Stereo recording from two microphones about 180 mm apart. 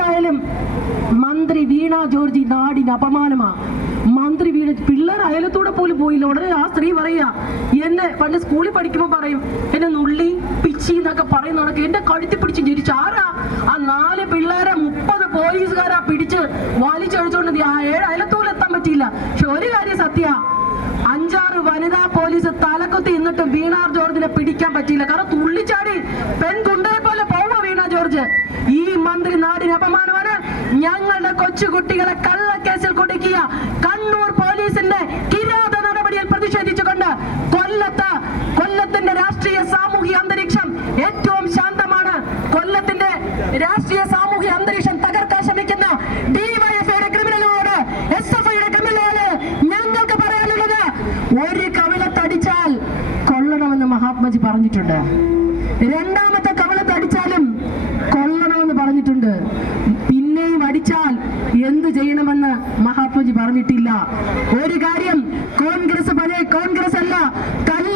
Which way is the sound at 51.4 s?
45° right (ahead or behind).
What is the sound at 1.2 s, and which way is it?
Speech, 45° right (ahead or behind).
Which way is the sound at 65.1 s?
50° right (ahead or behind).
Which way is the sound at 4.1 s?
45° right (ahead or behind).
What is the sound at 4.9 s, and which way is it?
Speech, 50° right (ahead or behind).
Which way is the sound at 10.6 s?
65° right (ahead or behind).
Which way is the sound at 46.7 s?
45° right (ahead or behind).